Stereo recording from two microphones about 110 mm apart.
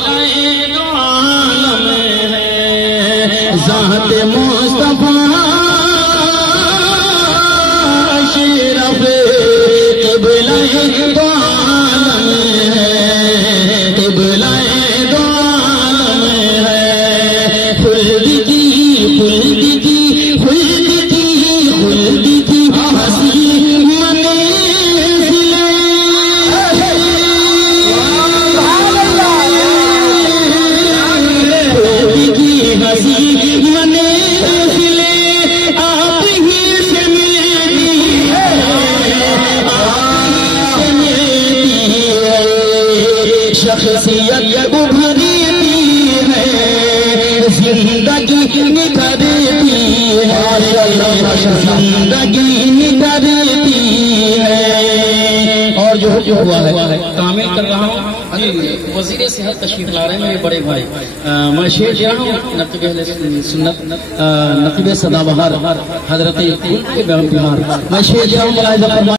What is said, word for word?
जो आलम है ज़ात मुस्तफा अशरफ क़िबला दो आलम है क़िबला दो आलम है खुल्द की खुल्द की खुल्द की खुल्द की हसी शख्सियत उभरती है जिंदगी निखरती है जिंदगी निखरती है। और जो जो हुआ है कामिल कर रहा हूँ वज़ीर सेहत तशरीफ ला रहे हैं मेरे बड़े भाई। मैं शेर दे रहा हूँ नक़ीब सुन्नत नक़ीब सदाबहार हज़रत बिहार। मैं शेर दे रहा हूँ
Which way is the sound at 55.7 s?
10° right (ahead or behind).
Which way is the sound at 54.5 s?
50° right (ahead or behind).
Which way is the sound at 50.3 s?
15° right (ahead or behind).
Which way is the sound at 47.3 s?
10° right (ahead or behind).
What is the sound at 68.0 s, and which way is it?
A man's voice, 15° right (ahead or behind).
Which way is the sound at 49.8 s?
50° right (ahead or behind).